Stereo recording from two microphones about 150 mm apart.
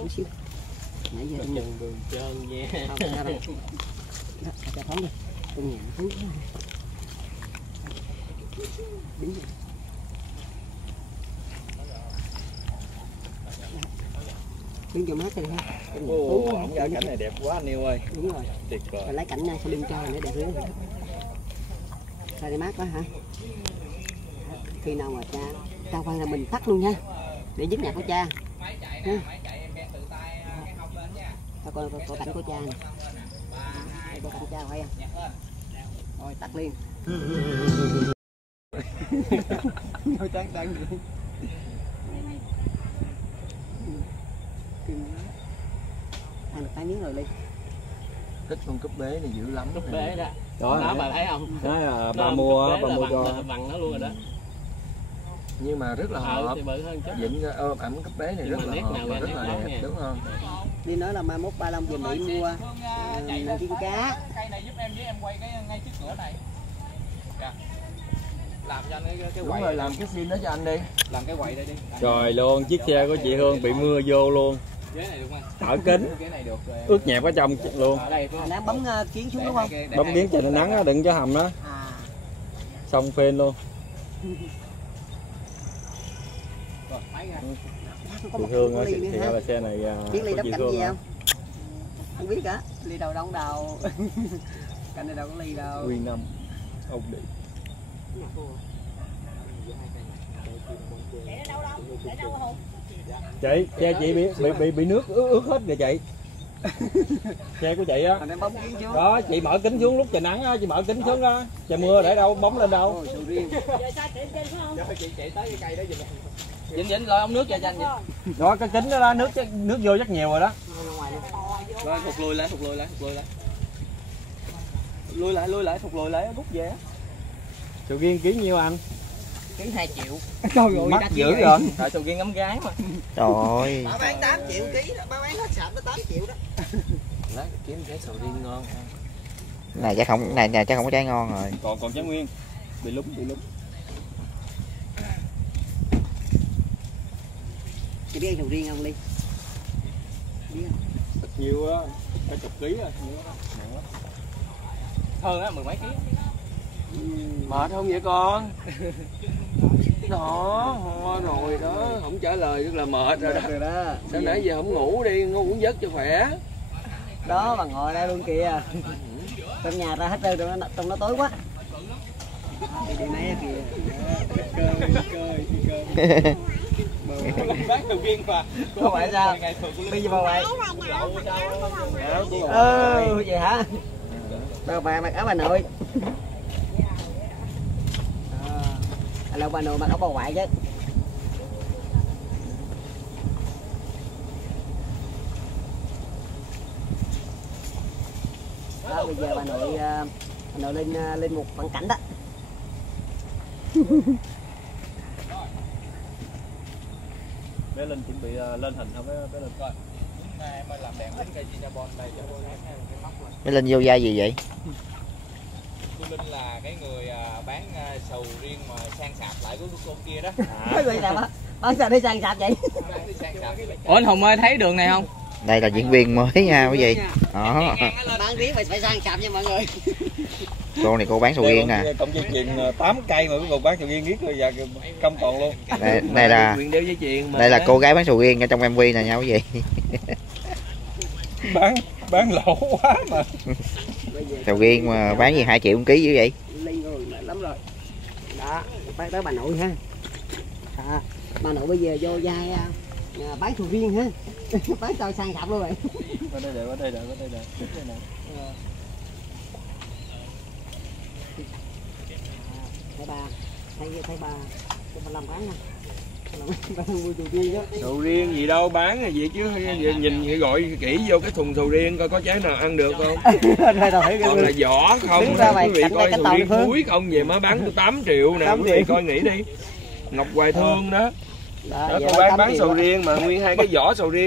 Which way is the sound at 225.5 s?
5° right (ahead or behind).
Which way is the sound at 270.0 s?
85° right.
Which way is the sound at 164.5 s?
55° left (ahead or behind).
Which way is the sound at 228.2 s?
90° right.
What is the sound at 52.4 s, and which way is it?
Speech, 75° left (ahead or behind).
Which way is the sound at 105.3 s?
65° left (ahead or behind).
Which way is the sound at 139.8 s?
5° right (ahead or behind).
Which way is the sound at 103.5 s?
70° left (ahead or behind).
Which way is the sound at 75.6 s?
70° left (ahead or behind).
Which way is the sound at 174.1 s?
80° right.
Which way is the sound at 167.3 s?
5° right (ahead or behind).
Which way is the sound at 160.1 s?
10° left (ahead or behind).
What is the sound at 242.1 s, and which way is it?
Speech, 40° right (ahead or behind).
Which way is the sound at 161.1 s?
45° left (ahead or behind).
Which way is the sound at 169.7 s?
20° right (ahead or behind).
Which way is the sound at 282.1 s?
50° right (ahead or behind).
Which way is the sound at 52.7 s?
45° left (ahead or behind).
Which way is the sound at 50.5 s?
60° left (ahead or behind).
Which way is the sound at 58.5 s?
40° left (ahead or behind).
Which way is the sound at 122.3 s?
90° right.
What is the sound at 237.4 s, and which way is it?
Speech, centre (ahead or behind).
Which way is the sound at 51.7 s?
65° left (ahead or behind).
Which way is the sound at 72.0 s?
70° left (ahead or behind).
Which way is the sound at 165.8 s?
50° left (ahead or behind).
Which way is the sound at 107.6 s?
70° left (ahead or behind).